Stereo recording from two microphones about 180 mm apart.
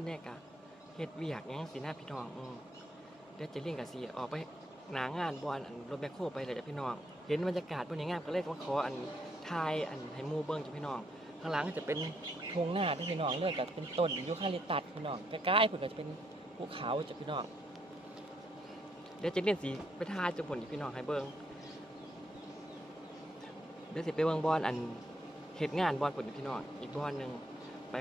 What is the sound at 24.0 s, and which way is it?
Speech, 5° left (ahead or behind).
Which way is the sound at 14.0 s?
30° right (ahead or behind).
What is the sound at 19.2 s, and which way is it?
Speech, 5° left (ahead or behind).